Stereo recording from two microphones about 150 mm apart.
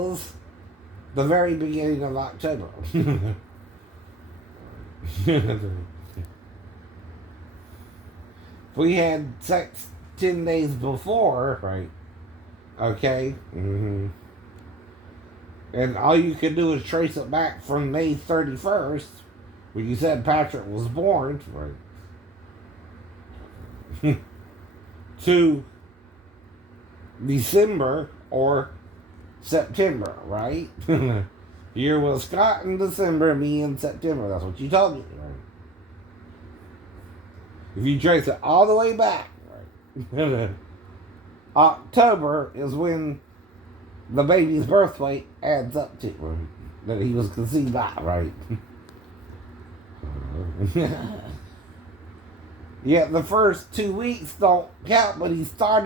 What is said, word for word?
of the very beginning of October. We had sex ten days before, right? Okay? Mm-hmm. And all you can do is trace it back from May thirty-first, when you said Patrick was born, right? to December or September, right? You're with Scott in December, me in September. That's what you told me, right? If you trace it all the way back, right? October is when the baby's birth weight adds up to, right? That he was conceived by, right? Yeah, the first two weeks don't count, but he started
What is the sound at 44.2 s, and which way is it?
Speech, 30° right (ahead or behind).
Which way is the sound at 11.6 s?
50° right (ahead or behind).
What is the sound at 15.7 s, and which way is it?
Speech, 40° right (ahead or behind).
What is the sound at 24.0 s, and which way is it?
Speech, 40° right (ahead or behind).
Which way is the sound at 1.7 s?
35° right (ahead or behind).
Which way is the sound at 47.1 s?
30° right (ahead or behind).